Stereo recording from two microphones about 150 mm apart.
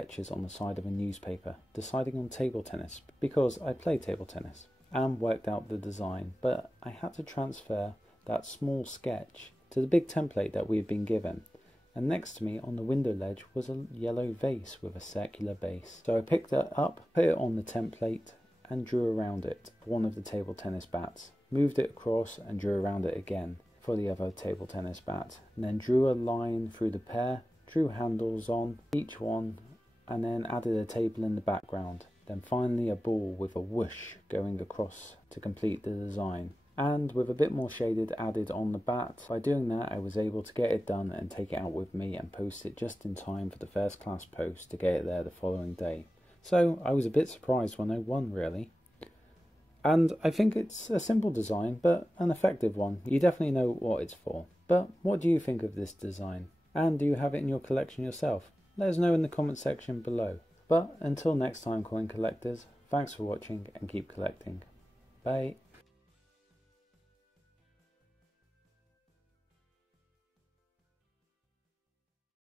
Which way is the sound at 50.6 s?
50° left (ahead or behind).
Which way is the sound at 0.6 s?
25° left (ahead or behind).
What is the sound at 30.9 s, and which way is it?
Speech, 10° left (ahead or behind).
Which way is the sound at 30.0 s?
20° left (ahead or behind).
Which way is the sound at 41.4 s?
20° left (ahead or behind).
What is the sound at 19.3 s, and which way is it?
Speech, 50° left (ahead or behind).